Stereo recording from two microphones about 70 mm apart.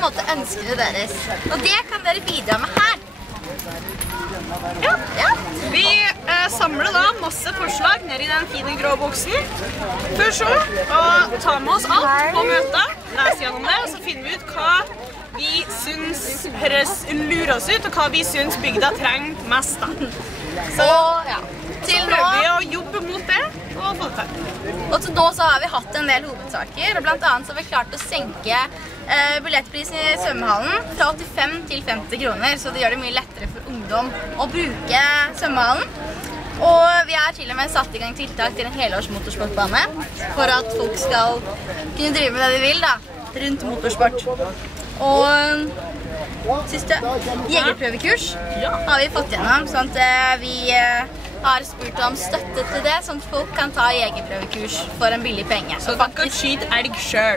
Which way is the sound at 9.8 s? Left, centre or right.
Centre.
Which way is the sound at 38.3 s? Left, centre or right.
Centre.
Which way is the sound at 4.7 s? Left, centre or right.
Centre.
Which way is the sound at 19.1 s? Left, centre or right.
Centre.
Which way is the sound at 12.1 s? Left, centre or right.
Right.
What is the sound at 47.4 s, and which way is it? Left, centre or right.
Speech, centre.